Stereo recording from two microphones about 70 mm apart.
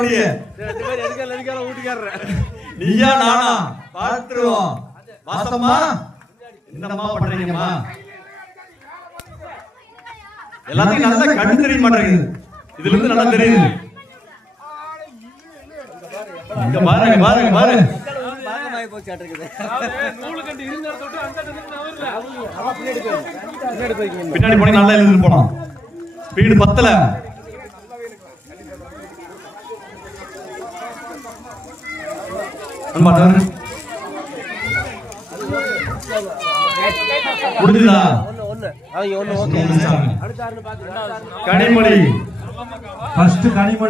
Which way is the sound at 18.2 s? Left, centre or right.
Right.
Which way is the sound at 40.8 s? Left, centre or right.
Left.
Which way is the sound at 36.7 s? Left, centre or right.
Centre.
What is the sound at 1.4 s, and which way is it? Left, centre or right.
A man's voice, centre.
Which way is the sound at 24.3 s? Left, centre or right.
Centre.